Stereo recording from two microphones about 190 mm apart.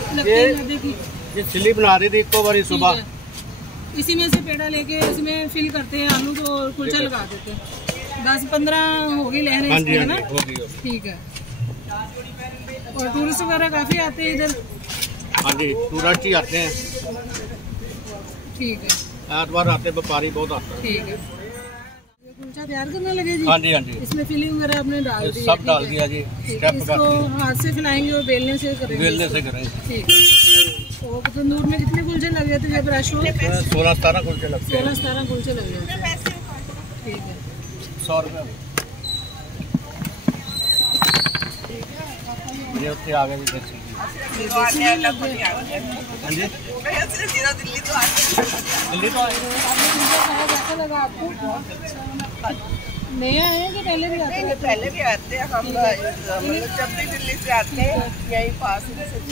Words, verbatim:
ये ये चिल्ली बना दी थी एक बारी सुबह, इसी में से पेड़ा लेके इसमें फिल करते हैं, आलू को कुलचा लगा देते हैं। दस पंद्रह होगी लेने इसकी है ना, ठीक है। और टूरिस्ट वगैरह काफी आते हैं इधर? हाँ जी, टूरिस्ट ही आते हैं, ठीक है। एतवार आते हैं, व्यापारी बहुत आते हैं, ठीक है। ये कुलचा तैयार करने लगे जी? हाँ जी हाँ जी। इसमें फिलिंग वगैरह आपने डाल दी? सब डाल दिया जी। इसको हाथ से फैलाएंगे और बेलने से करेंगे? बेलने से करेंगे, ठीक है। और तंदूर में कितने कुलचे लग जाते हैं जब रश हो? सोलह सतारह कुलचे लगते हैं। सोलह सतारह कुलचे लग जाते हैं, ठीक है। सौ रुपये ये उससे आगे भी देसी दिल्ली तो लगा आपको? नया है कि पहले भी आते हैं? पहले भी आते हैं हम, जब भी दिल्ली से आते हैं यही पास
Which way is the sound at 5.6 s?
35° left (ahead or behind).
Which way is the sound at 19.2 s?
25° right (ahead or behind).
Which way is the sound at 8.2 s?
40° left (ahead or behind).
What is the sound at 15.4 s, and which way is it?
Speech, 25° right (ahead or behind).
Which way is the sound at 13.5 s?
40° left (ahead or behind).